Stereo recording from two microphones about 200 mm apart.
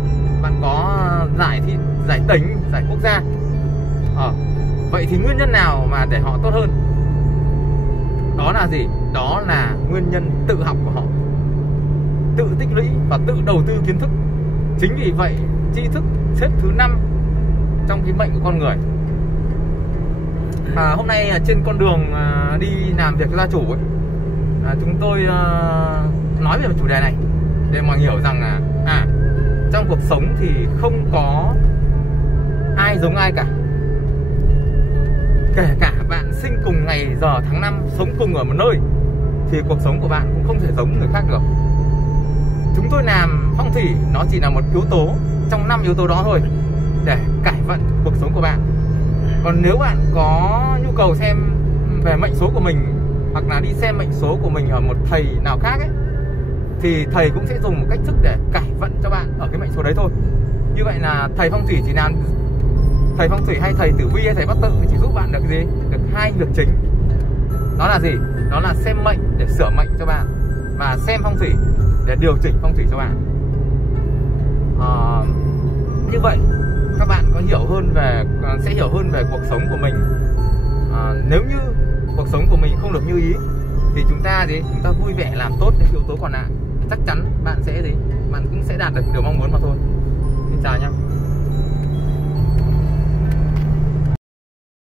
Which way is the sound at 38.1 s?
20° left (ahead or behind).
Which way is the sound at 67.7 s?
15° left (ahead or behind).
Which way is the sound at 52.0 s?
15° left (ahead or behind).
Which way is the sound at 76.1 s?
15° left (ahead or behind).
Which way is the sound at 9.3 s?
15° left (ahead or behind).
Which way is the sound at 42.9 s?
15° left (ahead or behind).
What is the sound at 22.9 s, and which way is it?
Speech, 15° left (ahead or behind).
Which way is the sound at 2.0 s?
15° left (ahead or behind).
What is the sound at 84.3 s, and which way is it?
Speech, 15° left (ahead or behind).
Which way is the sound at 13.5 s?
15° left (ahead or behind).